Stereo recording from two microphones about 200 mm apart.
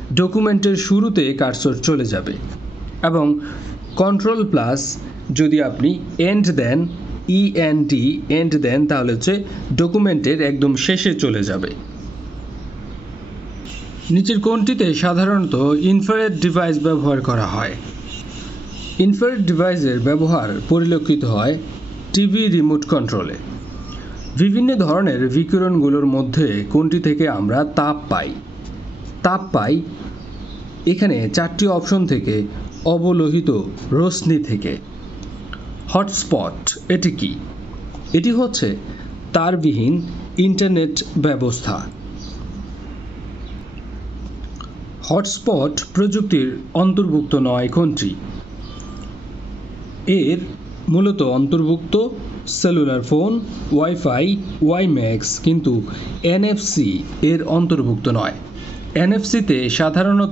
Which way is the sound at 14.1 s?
5° left (ahead or behind).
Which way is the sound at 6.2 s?
15° left (ahead or behind).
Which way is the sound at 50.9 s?
25° left (ahead or behind).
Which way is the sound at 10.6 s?
Centre (ahead or behind).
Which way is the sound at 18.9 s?
10° left (ahead or behind).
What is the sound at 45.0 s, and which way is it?
A man's voice, 15° left (ahead or behind).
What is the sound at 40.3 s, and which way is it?
A man's voice, 30° left (ahead or behind).